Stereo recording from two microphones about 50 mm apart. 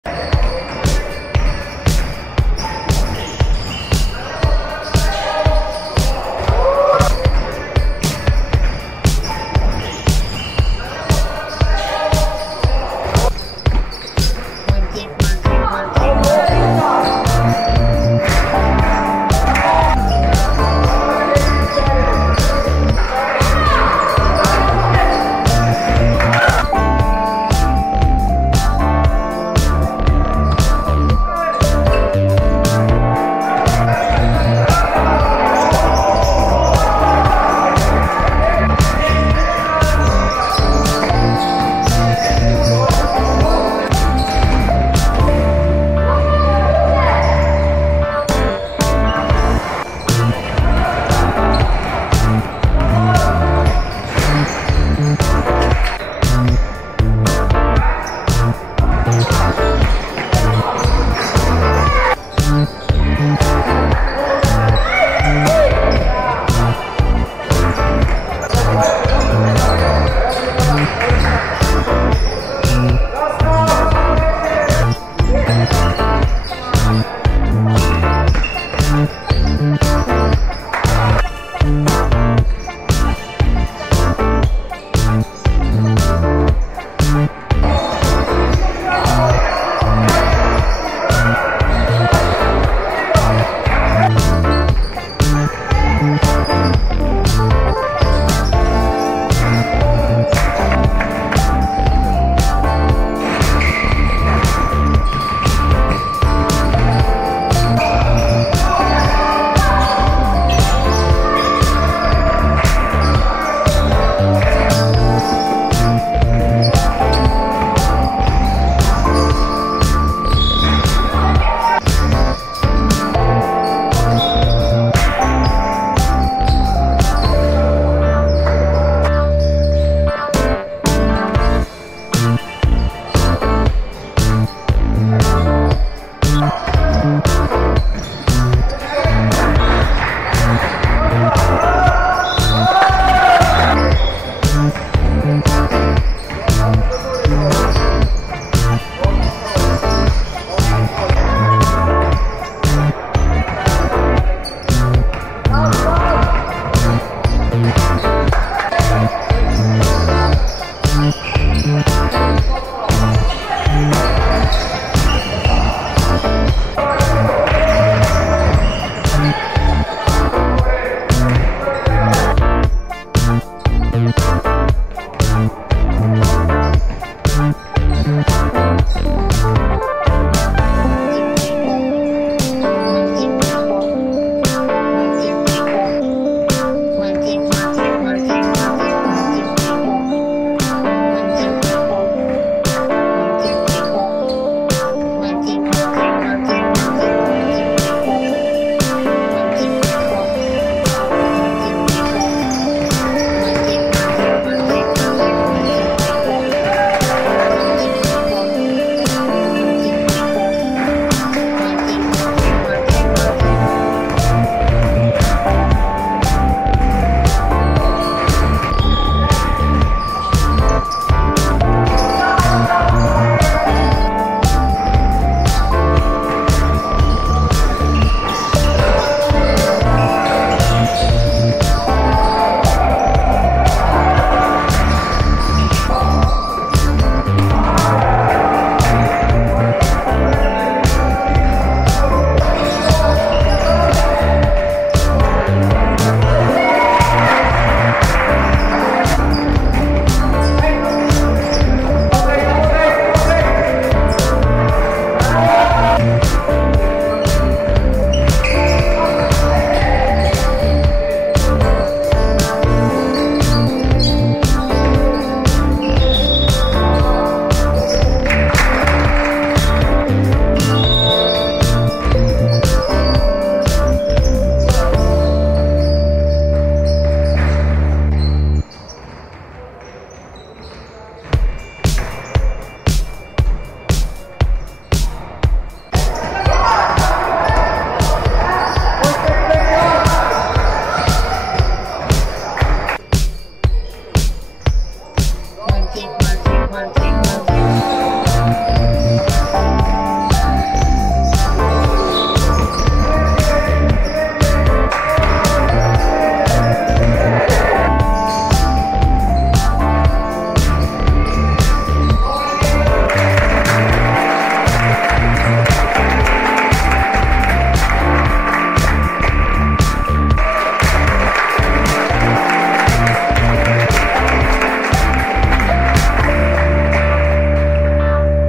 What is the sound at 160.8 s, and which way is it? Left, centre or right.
Basketball bounce, centre.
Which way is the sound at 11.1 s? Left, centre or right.
Centre.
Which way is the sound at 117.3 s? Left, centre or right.
Centre.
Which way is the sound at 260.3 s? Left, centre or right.
Centre.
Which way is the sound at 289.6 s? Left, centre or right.
Left.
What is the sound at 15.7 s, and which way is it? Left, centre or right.
Music, centre.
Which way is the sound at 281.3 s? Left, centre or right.
Centre.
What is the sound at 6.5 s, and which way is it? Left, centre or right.
Music, centre.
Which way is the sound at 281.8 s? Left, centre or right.
Centre.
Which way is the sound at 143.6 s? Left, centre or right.
Centre.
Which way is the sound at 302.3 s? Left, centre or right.
Centre.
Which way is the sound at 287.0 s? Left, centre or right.
Centre.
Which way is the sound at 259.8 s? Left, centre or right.
Centre.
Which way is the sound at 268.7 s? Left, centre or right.
Left.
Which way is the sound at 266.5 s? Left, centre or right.
Centre.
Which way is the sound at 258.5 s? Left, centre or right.
Left.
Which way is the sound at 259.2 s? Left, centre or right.
Centre.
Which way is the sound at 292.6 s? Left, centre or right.
Left.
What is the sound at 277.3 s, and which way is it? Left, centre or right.
Music, left.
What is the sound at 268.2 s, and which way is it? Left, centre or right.
Music, left.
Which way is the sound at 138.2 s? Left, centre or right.
Centre.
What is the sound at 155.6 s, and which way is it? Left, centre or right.
Basketball bounce, centre.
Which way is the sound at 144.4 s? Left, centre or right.
Centre.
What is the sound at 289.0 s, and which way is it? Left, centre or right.
Music, centre.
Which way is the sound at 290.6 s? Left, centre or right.
Centre.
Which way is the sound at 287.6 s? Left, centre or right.
Left.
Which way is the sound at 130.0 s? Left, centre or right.
Centre.